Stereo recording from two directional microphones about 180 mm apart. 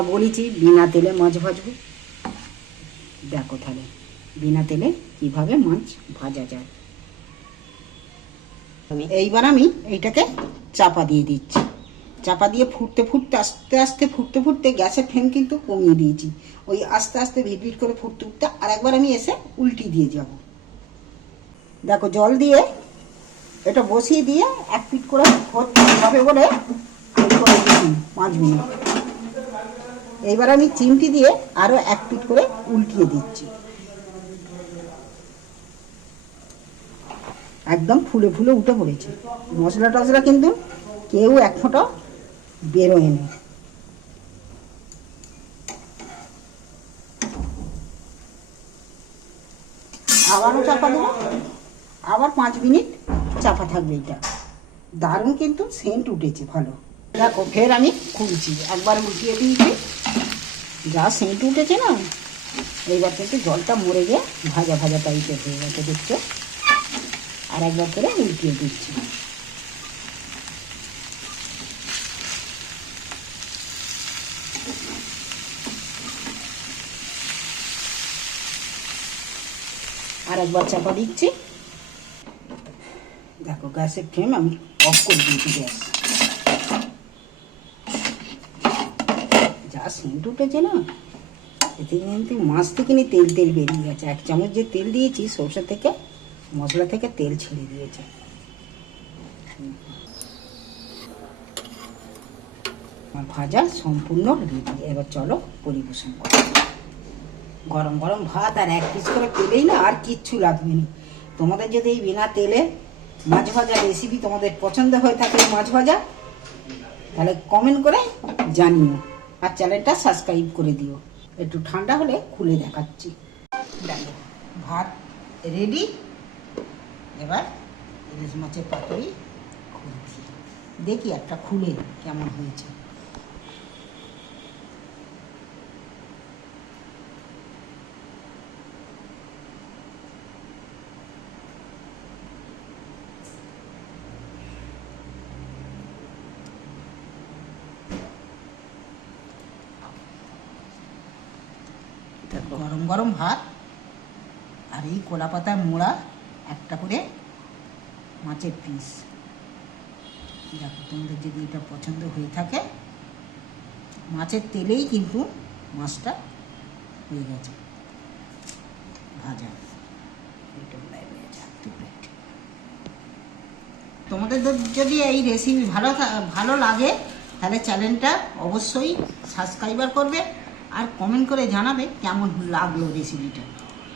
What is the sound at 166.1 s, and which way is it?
A woman's voice, 20° left (ahead or behind).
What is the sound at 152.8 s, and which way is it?
Speech, 20° left (ahead or behind).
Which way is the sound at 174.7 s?
5° left (ahead or behind).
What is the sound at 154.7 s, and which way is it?
Speech, 15° left (ahead or behind).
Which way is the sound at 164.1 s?
20° left (ahead or behind).